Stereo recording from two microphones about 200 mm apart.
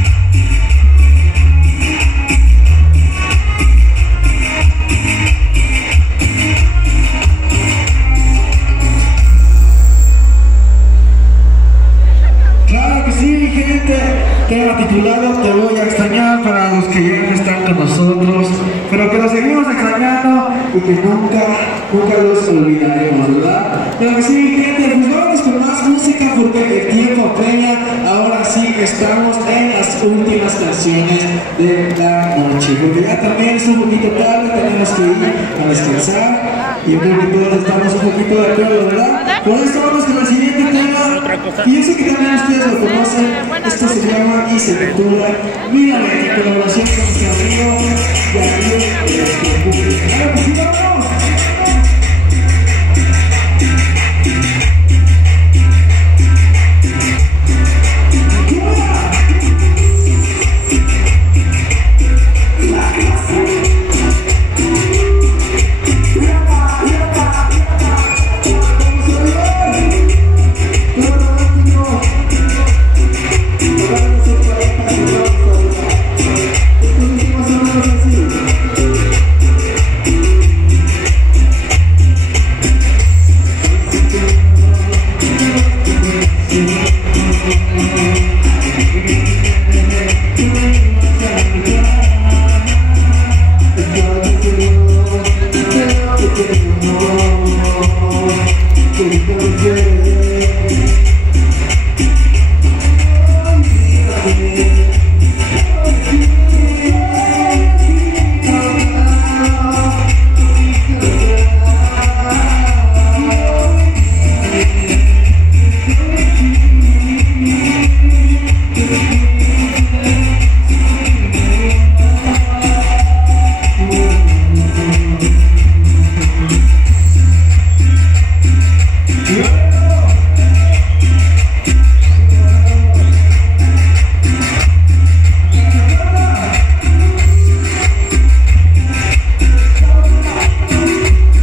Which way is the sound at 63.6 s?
25° right (ahead or behind).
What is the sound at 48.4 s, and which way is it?
Music, 45° right (ahead or behind).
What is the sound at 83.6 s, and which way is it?
Music, 20° right (ahead or behind).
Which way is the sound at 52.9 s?
60° right (ahead or behind).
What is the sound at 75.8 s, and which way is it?
Music, 40° right (ahead or behind).